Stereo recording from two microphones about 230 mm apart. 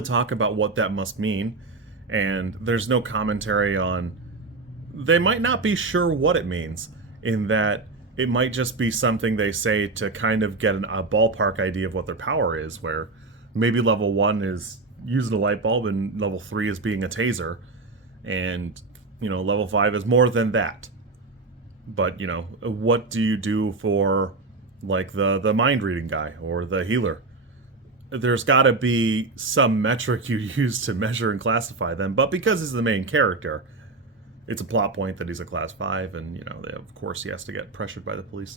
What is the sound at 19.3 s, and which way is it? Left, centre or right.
Speech, right.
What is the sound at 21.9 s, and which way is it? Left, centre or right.
Speech, right.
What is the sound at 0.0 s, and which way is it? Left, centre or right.
A man's voice, right.